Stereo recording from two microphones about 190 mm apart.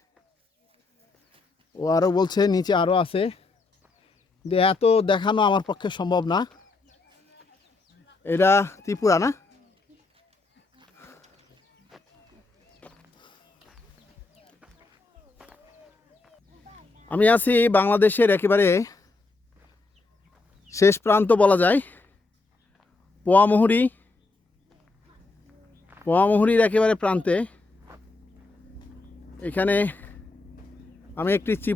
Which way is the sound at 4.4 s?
30° left (ahead or behind).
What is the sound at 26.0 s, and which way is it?
Speech, 10° left (ahead or behind).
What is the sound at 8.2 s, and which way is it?
Speech, 10° left (ahead or behind).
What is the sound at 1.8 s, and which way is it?
Speech, 20° left (ahead or behind).